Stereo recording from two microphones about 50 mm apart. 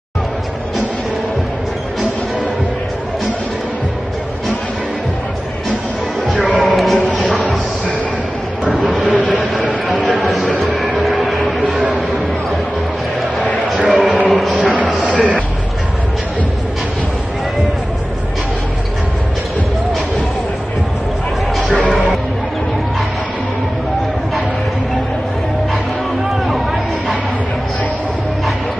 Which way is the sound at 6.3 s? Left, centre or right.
Centre.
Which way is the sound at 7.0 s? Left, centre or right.
Left.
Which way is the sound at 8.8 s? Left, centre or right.
Centre.